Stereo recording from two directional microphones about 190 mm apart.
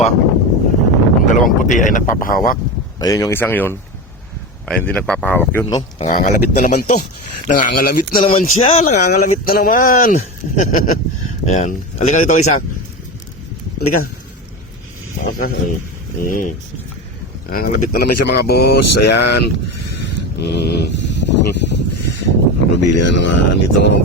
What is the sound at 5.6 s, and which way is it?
Speech, 25° left (ahead or behind).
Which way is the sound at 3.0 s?
20° left (ahead or behind).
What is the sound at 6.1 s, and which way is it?
Speech, 40° left (ahead or behind).